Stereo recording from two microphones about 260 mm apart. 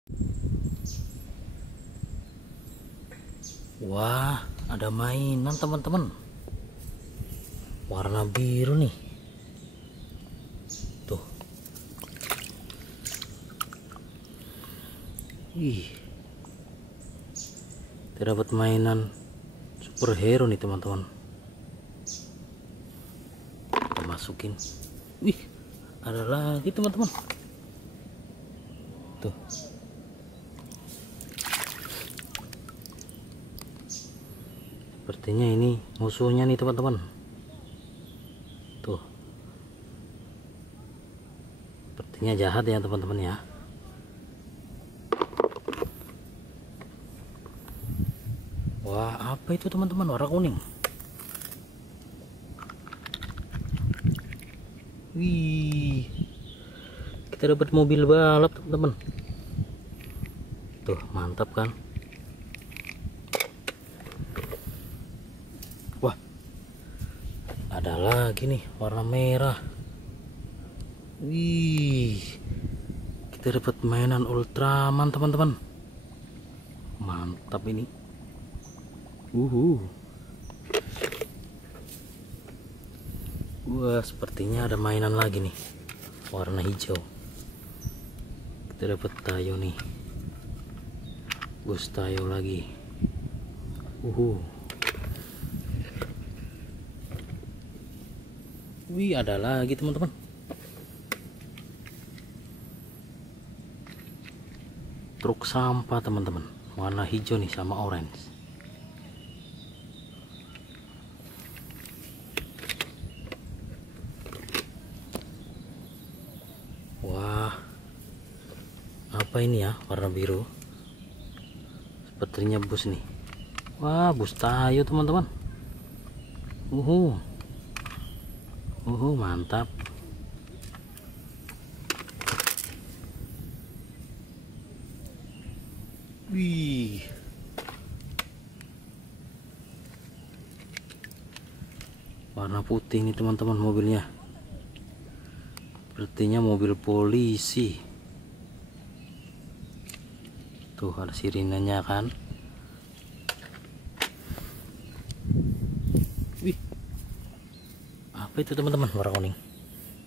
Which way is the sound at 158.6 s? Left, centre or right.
Left.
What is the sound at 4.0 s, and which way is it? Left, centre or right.
Speech, centre.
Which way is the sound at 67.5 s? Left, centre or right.
Centre.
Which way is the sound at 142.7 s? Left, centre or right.
Left.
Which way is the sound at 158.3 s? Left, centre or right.
Centre.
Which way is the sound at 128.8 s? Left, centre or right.
Centre.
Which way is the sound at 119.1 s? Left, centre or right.
Centre.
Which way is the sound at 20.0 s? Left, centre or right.
Centre.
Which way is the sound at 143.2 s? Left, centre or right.
Centre.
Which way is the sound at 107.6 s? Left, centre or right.
Centre.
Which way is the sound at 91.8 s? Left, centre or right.
Centre.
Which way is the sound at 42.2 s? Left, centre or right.
Centre.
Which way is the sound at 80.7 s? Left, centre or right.
Centre.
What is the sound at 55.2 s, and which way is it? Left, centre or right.
Speech, centre.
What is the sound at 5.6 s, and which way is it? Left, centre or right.
A man's voice, centre.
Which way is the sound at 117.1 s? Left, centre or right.
Centre.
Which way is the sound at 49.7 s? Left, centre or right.
Centre.